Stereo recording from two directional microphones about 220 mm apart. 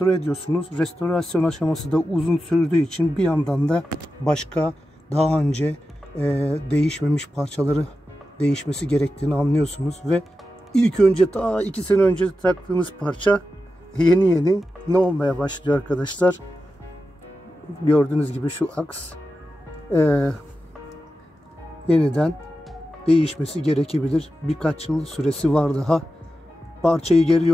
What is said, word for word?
restore ediyorsunuz. Restorasyon aşaması da uzun sürdüğü için bir yandan da başka daha önce e, değişmemiş parçaları değişmesi gerektiğini anlıyorsunuz ve ilk önce daha iki sene önce taktığınız parça yeni yeni ne olmaya başlıyor arkadaşlar. Gördüğünüz gibi şu aks e, yeniden değişmesi gerekebilir. Birkaç yıl süresi var daha. Parçayı geri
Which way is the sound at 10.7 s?
5° left (ahead or behind).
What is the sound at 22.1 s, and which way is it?
Music, centre (ahead or behind).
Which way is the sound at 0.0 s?
5° left (ahead or behind).